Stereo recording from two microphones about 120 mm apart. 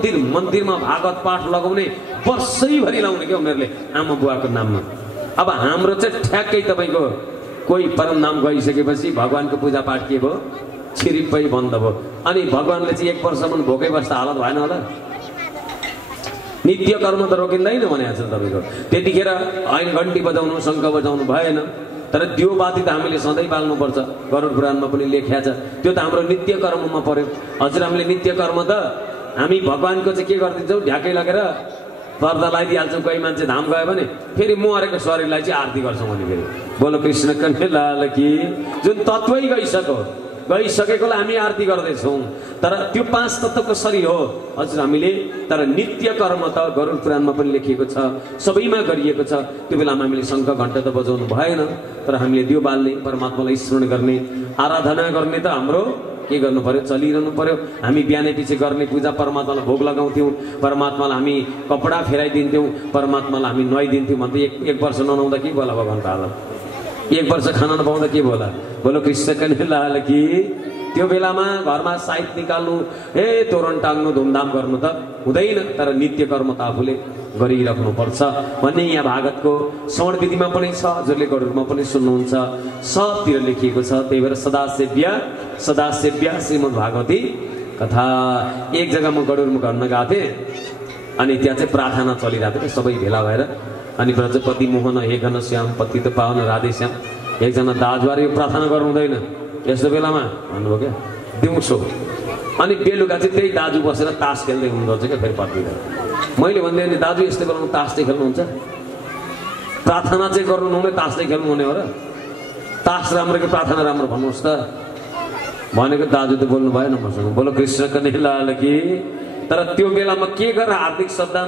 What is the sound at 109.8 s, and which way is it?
A man's voice, 20° left (ahead or behind).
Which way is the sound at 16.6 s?
10° left (ahead or behind).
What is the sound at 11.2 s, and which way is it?
A man's voice, 20° left (ahead or behind).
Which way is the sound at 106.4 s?
30° left (ahead or behind).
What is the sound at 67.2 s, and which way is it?
A man's voice, 20° left (ahead or behind).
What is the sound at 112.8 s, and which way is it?
A man's voice, 20° left (ahead or behind).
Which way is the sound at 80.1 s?
20° left (ahead or behind).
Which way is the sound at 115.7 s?
20° left (ahead or behind).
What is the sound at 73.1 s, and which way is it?
A man's voice, 30° left (ahead or behind).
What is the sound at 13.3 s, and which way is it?
A man's voice, 20° left (ahead or behind).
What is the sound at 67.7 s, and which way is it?
A man's voice, 35° left (ahead or behind).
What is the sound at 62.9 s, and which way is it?
A man's voice, 20° left (ahead or behind).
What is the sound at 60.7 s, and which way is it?
A man's voice, 20° left (ahead or behind).